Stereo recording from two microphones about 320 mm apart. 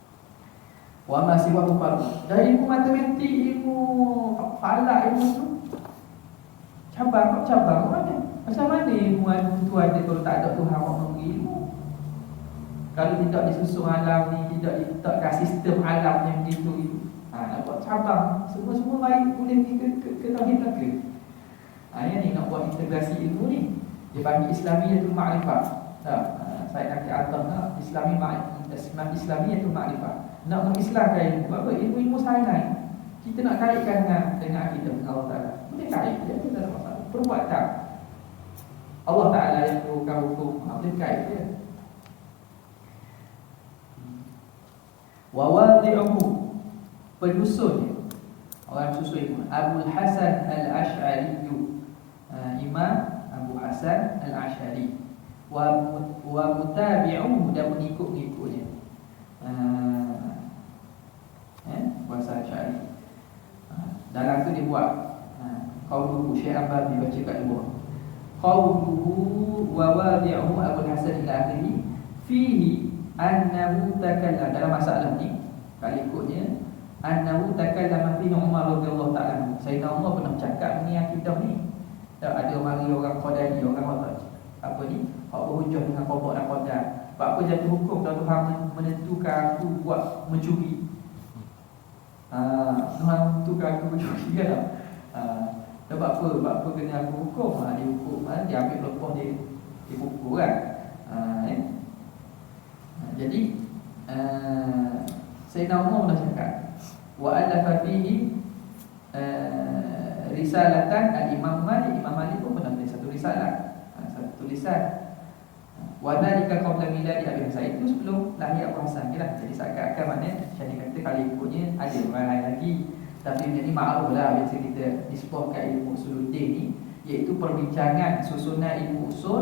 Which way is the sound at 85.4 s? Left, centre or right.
Centre.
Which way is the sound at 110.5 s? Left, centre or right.
Centre.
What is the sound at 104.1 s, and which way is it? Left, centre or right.
Humming, centre.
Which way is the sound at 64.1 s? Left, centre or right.
Centre.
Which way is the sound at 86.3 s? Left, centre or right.
Centre.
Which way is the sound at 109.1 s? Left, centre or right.
Centre.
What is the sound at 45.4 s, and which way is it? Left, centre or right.
A man's voice, centre.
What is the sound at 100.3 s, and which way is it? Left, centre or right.
A man's voice, centre.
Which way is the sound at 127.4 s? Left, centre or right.
Centre.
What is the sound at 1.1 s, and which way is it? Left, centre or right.
A woman's voice, centre.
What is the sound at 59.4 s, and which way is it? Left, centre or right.
Music, centre.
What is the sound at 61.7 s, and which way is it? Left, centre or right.
Dog, centre.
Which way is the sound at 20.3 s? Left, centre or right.
Centre.